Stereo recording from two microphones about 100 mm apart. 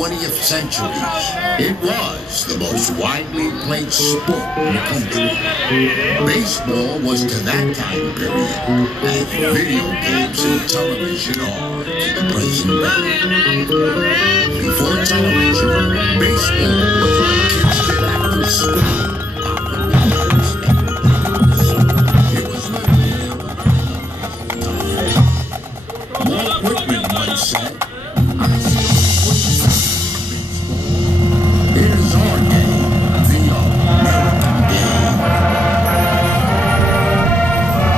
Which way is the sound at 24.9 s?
25° right (ahead or behind).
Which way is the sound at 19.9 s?
15° right (ahead or behind).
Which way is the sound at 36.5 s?
5° left (ahead or behind).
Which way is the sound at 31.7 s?
20° right (ahead or behind).